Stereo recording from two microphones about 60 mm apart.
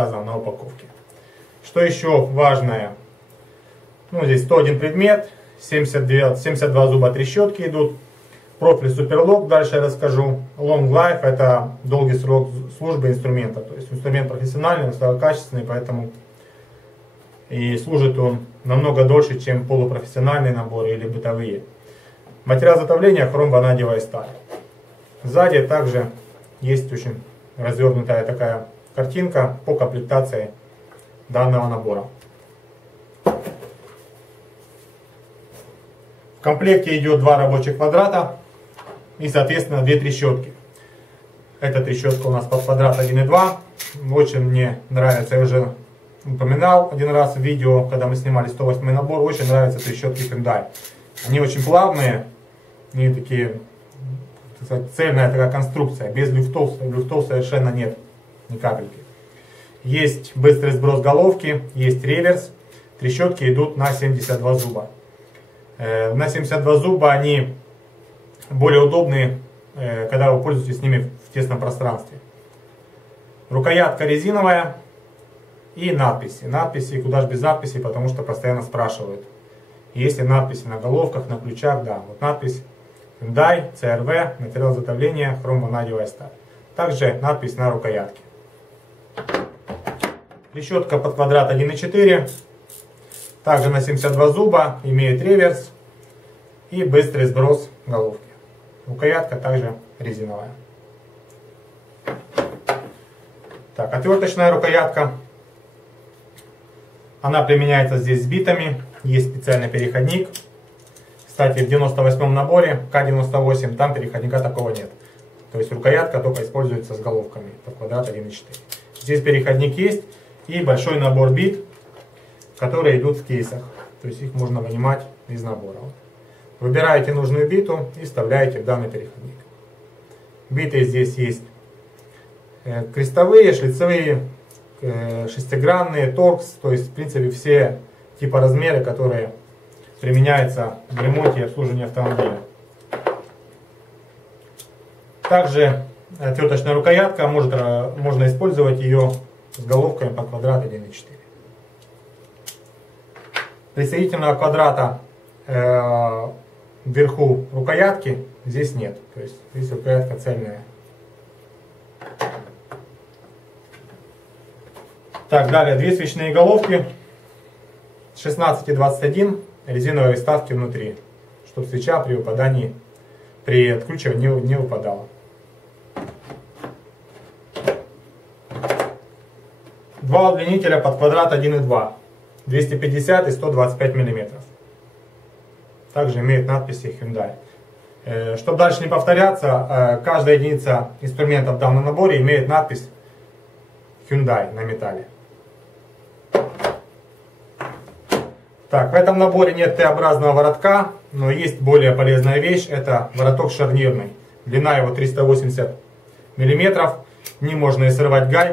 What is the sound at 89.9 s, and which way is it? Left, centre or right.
Speech, centre.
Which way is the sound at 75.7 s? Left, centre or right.
Centre.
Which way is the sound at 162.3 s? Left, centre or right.
Centre.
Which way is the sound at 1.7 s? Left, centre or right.
Centre.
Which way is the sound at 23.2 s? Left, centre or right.
Centre.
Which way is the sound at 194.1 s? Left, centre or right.
Centre.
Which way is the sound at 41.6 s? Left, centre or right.
Centre.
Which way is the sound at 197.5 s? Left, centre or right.
Centre.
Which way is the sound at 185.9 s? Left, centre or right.
Centre.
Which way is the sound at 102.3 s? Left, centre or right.
Centre.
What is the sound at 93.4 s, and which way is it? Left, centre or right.
Speech, centre.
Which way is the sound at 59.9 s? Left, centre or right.
Centre.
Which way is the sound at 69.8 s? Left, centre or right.
Centre.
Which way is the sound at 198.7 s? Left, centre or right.
Centre.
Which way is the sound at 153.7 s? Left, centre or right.
Centre.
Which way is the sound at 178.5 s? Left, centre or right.
Centre.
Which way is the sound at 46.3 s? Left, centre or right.
Centre.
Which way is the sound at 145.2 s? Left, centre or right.
Centre.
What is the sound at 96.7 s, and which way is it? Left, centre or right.
Speech, centre.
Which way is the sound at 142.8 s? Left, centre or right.
Centre.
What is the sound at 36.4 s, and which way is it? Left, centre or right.
A man's voice, centre.